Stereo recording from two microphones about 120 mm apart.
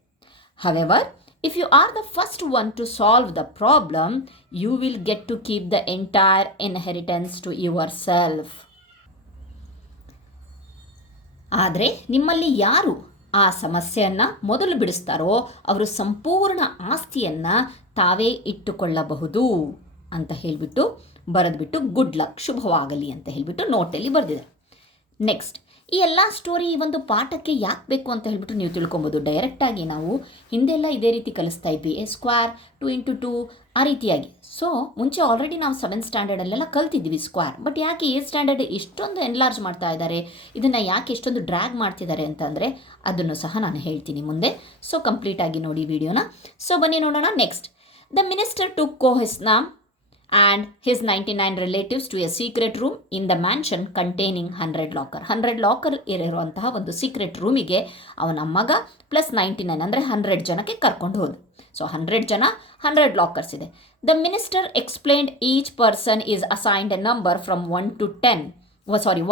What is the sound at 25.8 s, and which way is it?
A woman's voice, 55° left (ahead or behind).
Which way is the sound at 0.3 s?
45° left (ahead or behind).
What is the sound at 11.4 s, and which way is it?
A woman's voice, 60° left (ahead or behind).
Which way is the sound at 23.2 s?
50° left (ahead or behind).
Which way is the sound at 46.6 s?
55° left (ahead or behind).